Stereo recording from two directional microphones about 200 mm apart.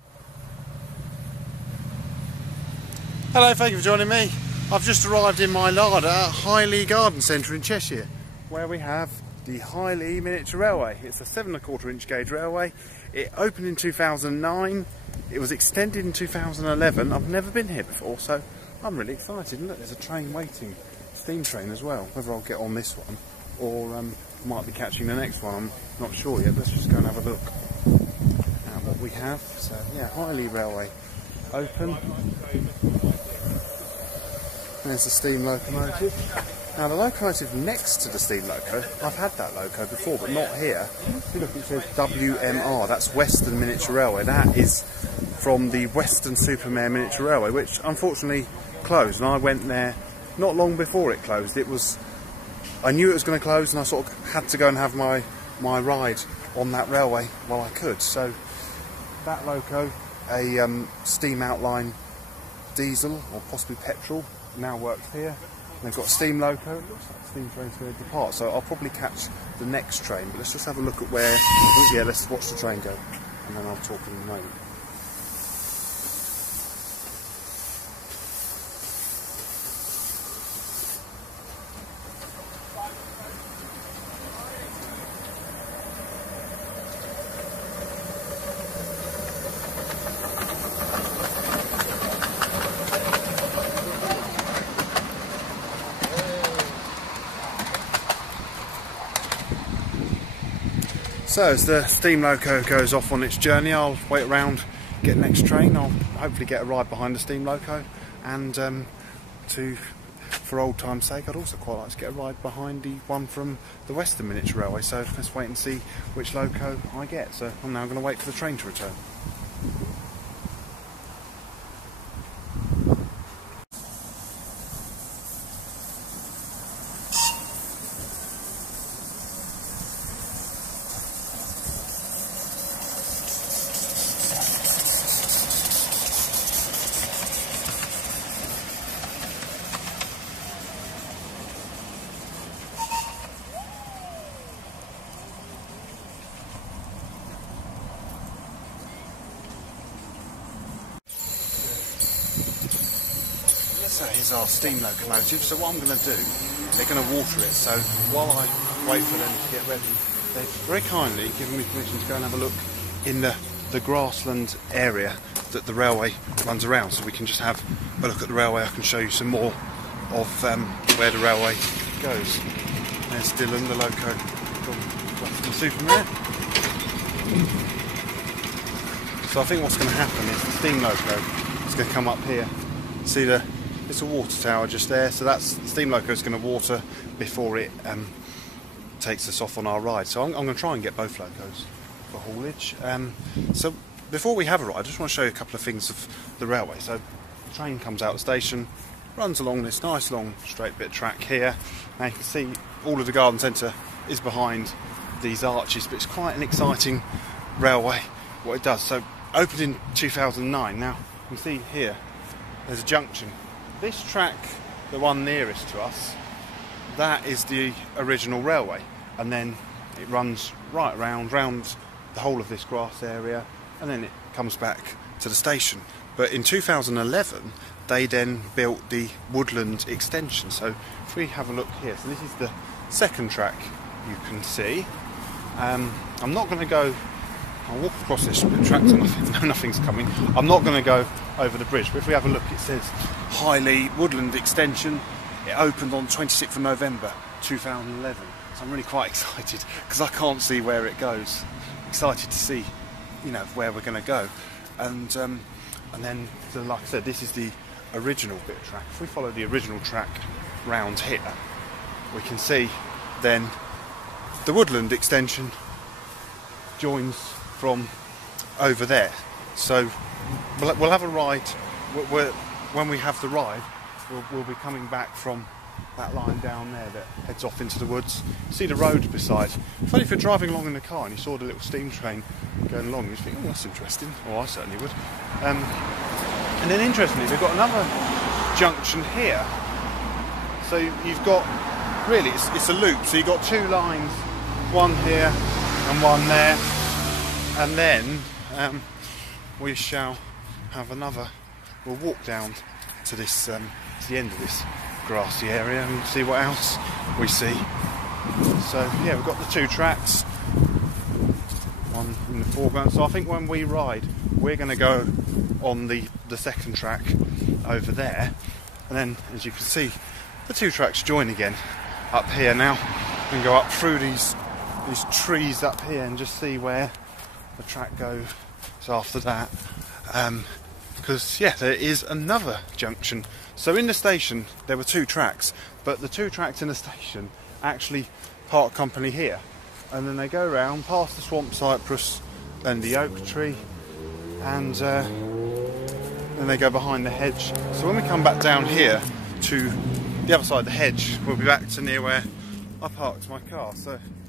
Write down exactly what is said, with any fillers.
Hello, thank you for joining me. I've just arrived in my larder at Highley Garden Centre in Cheshire, where we have the Highley Miniature Railway. It's a seven and a quarter inch gauge railway. It opened in two thousand nine. It was extended in two thousand eleven. I've never been here before, so I'm really excited. And look, there's a train waiting, steam train as well. Whether I'll get on this one or um, might be catching the next one, I'm not sure yet. Let's just go and have a look at what we have. So yeah, Highley Railway open. There's the steam locomotive. Now the locomotive next to the steam loco, I've had that loco before, but not here. If you look, it says W M R, that's Western Miniature Railway. That is from the Weston-super-Mare Miniature Railway, which unfortunately closed, and I went there not long before it closed. It was, I knew it was going to close, and I sort of had to go and have my, my ride on that railway while I could. So that loco, a um, steam outline diesel, or possibly petrol, now works here. They've got a steam loco. It looks like the steam train's going to depart, so I'll probably catch the next train. But let's just have a look at where. Yeah, let's watch the train go, and then I'll talk in a moment. So as the steam loco goes off on its journey, I'll wait around, get the next train. I'll hopefully get a ride behind the steam loco, and um, to, for old time's sake, I'd also quite like to get a ride behind the one from the Western Miniature Railway. So let's wait and see which loco I get. So I'm now going to wait for the train to return. So here's our steam locomotive. So what I'm going to do, they're going to water it. So while I wait for them to get ready, they've very kindly given me permission to go and have a look in the, the grassland area that the railway runs around. So we can just have a look at the railway. I can show you some more of um, where the railway goes. There's Dylan, the loco from Weston-super-Mare. So I think what's going to happen is the steam loco is going to come up here. See the It's a water tower just there, so that's the steam loco is going to water before it um, takes us off on our ride. So I'm, I'm going to try and get both locos. for haulage. Um, so before we have a ride, I just want to show you a couple of things of the railway. So the train comes out of the station, runs along this nice long straight bit of track here. Now you can see all of the garden centre is behind these arches, but it's quite an exciting railway what it does. So opened in two thousand nine. Now you can see here there's a junction. This track, the one nearest to us, that is the original railway, and then it runs right around, round the whole of this grass area, and then it comes back to the station. But in two thousand eleven they then built the Woodland extension. So if we have a look here, so this is the second track you can see. Um, I'm not going to go, I'll walk across this track so nothing, nothing's coming. I'm not going to go over the bridge, but if we have a look, it says Highley Woodland extension. It opened on twenty-sixth of November two thousand eleven. So I'm really quite excited because I can't see where it goes. Excited to see, you know, where we're going to go. And um, and then, so like I said, this is the original bit of track. If we follow the original track round here, we can see then the Woodland extension joins from over there. So we'll, we'll have a ride. We're, when we have the ride, we'll, we'll be coming back from that line down there that heads off into the woods. See the road beside. Funny, if you're driving along in the car and you saw the little steam train going along, you'd think, oh, that's interesting. Or I certainly would. Um, and then interestingly, they've got another junction here. So you've got, really, it's, it's a loop. So you've got two lines, one here and one there. And then um, we shall have another, we'll walk down to this, um, to the end of this grassy area and see what else we see. So yeah, we've got the two tracks, one in the foreground. So I think when we ride, we're going to go on the the second track over there, and then as you can see, the two tracks join again up here. Now we can go up through these these trees up here and just see where the track goes after that. Um, because yeah, there is another junction. So in the station there were two tracks, but the two tracks in the station actually part company here, and then they go round past the swamp cypress and the oak tree, and uh, then they go behind the hedge. So when we come back down here to the other side of the hedge, we'll be back to near where I parked my car. So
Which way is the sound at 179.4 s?
15° right (ahead or behind).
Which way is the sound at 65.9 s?
15° left (ahead or behind).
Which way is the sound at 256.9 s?
10° right (ahead or behind).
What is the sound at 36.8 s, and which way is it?
Speech, 20° left (ahead or behind).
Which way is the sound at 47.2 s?
10° left (ahead or behind).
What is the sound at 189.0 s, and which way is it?
Speech, centre (ahead or behind).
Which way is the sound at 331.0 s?
Centre (ahead or behind).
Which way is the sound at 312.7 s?
5° right (ahead or behind).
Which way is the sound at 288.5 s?
5° right (ahead or behind).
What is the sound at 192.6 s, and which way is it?
Speech, 5° right (ahead or behind).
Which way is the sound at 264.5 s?
10° right (ahead or behind).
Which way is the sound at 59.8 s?
15° left (ahead or behind).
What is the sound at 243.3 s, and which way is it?
Speech, 15° right (ahead or behind).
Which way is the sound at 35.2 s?
20° left (ahead or behind).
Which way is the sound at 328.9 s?
Centre (ahead or behind).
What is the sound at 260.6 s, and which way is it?
Speech, 5° right (ahead or behind).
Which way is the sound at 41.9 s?
15° left (ahead or behind).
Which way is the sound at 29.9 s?
20° left (ahead or behind).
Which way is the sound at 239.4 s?
5° left (ahead or behind).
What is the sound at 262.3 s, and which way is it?
Speech, 10° right (ahead or behind).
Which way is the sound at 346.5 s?
10° right (ahead or behind).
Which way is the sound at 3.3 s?
10° right (ahead or behind).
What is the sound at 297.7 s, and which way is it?
Speech, 5° right (ahead or behind).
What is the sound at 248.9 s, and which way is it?
Speech, 5° right (ahead or behind).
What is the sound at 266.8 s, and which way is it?
Speech, 5° right (ahead or behind).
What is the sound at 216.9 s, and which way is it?
Speech, 10° right (ahead or behind).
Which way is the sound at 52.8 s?
10° left (ahead or behind).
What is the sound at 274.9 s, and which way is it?
Speech, 10° right (ahead or behind).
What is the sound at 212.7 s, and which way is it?
Speech, 10° right (ahead or behind).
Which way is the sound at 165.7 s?
5° right (ahead or behind).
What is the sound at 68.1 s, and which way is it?
Speech, 15° left (ahead or behind).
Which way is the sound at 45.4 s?
10° left (ahead or behind).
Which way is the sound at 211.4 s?
10° right (ahead or behind).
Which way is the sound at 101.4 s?
10° left (ahead or behind).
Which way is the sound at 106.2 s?
5° right (ahead or behind).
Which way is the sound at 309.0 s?
5° right (ahead or behind).